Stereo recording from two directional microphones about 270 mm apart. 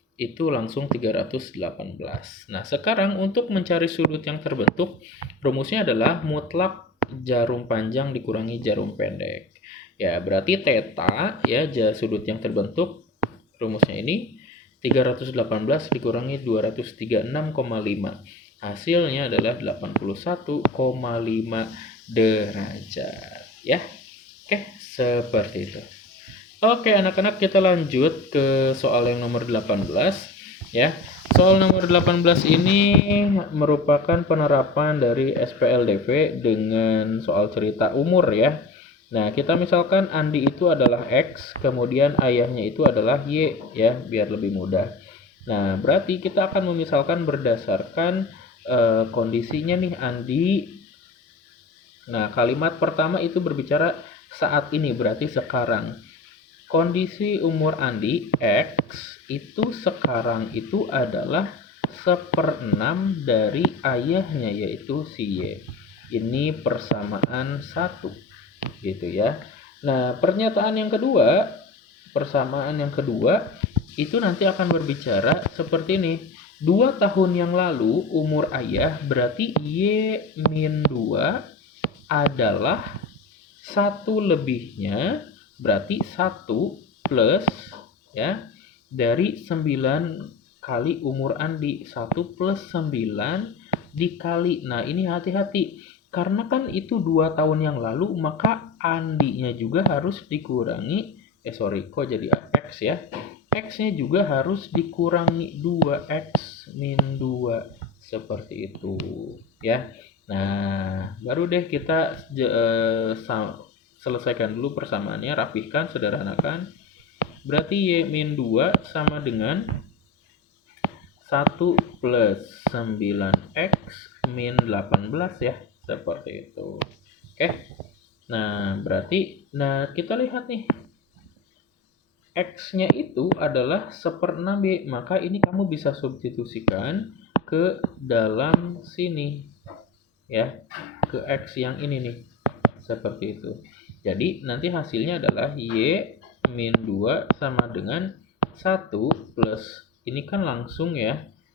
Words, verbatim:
itu langsung tiga ratus delapan belas. Nah, sekarang untuk mencari sudut yang terbentuk, rumusnya adalah mutlak jarum panjang dikurangi jarum pendek. Ya, berarti theta ya, sudut yang terbentuk, rumusnya ini tiga ratus delapan belas dikurangi dua ratus tiga puluh enam koma lima. Hasilnya adalah delapan puluh satu koma lima derajat. Ya, oke, seperti itu. Oke anak-anak, kita lanjut ke soal yang nomor delapan belas ya. Soal nomor delapan belas ini merupakan penerapan dari S P L D V dengan soal cerita umur ya. Nah, kita misalkan Andi itu adalah X, kemudian ayahnya itu adalah Y ya, biar lebih mudah. Nah, berarti kita akan memisalkan berdasarkan uh, kondisinya nih Andi. Nah, kalimat pertama itu berbicara saat ini, berarti sekarang. Kondisi umur Andi X itu sekarang itu adalah seperenam dari ayahnya, yaitu si Y. Ini persamaan satu gitu ya. Nah, pernyataan yang kedua, persamaan yang kedua itu nanti akan berbicara seperti ini. Dua tahun yang lalu umur ayah berarti Y min dua adalah satu lebihnya, berarti satu plus ya dari sembilan kali umur Andi. Satu plus sembilan dikali. Nah, ini hati-hati. Karena kan itu dua tahun yang lalu, maka Andinya juga harus dikurangi. Eh sorry, kok jadi X ya. X-nya juga harus dikurangi dua X min dua. Seperti itu ya. Nah, baru deh kita uh, selesaikan dulu persamaannya, rapihkan, sederhanakan. Berarti Y min dua sama dengan satu plus sembilan X min delapan belas ya. Seperti itu. Oke. Nah, berarti nah kita lihat nih. X-nya itu adalah seperenam Y, maka ini kamu bisa substitusikan ke dalam sini. Ya, ke X yang ini nih. Seperti itu. Jadi nanti hasilnya adalah Y min dua sama dengan satu plus, ini kan langsung ya,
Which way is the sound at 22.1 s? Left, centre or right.
Left.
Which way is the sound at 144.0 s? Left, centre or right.
Left.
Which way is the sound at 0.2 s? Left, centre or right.
Left.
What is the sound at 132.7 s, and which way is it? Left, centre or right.
Speech, left.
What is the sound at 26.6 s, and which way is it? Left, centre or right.
Speech, left.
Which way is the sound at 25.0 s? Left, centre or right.
Left.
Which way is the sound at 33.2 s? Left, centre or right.
Left.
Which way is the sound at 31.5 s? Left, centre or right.
Left.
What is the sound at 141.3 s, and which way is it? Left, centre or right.
Speech, left.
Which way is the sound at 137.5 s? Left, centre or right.
Left.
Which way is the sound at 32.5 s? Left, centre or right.
Left.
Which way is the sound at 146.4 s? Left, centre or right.
Left.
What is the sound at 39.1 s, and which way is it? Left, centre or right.
Speech, left.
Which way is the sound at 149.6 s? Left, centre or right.
Left.